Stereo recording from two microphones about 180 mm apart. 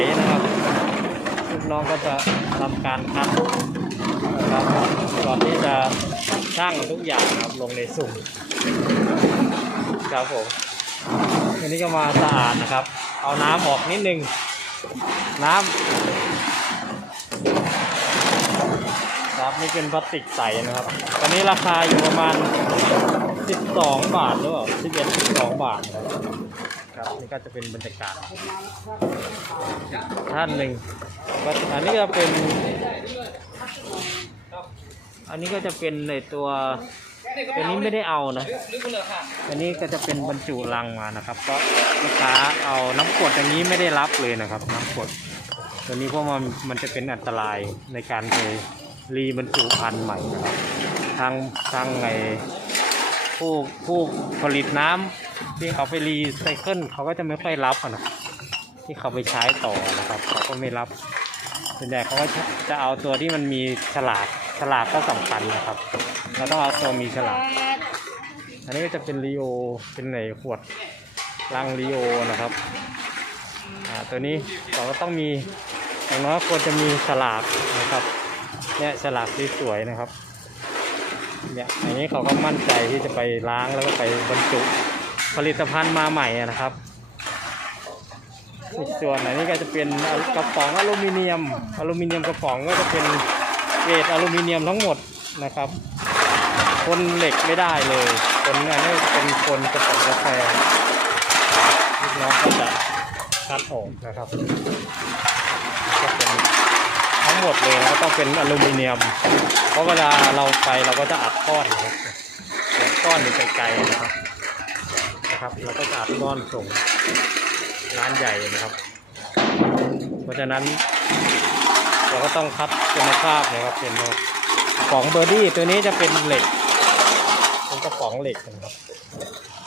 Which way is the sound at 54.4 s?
Centre (ahead or behind).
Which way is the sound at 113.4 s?
55° right (ahead or behind).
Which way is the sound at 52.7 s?
50° left (ahead or behind).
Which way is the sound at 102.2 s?
5° right (ahead or behind).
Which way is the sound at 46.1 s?
5° right (ahead or behind).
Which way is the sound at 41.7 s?
45° left (ahead or behind).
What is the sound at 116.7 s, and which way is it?
Toilet flush, 55° right (ahead or behind).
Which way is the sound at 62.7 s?
5° right (ahead or behind).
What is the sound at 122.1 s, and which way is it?
Speech, 10° right (ahead or behind).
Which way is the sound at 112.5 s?
70° right (ahead or behind).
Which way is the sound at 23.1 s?
10° left (ahead or behind).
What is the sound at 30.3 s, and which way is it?
Speech, 5° right (ahead or behind).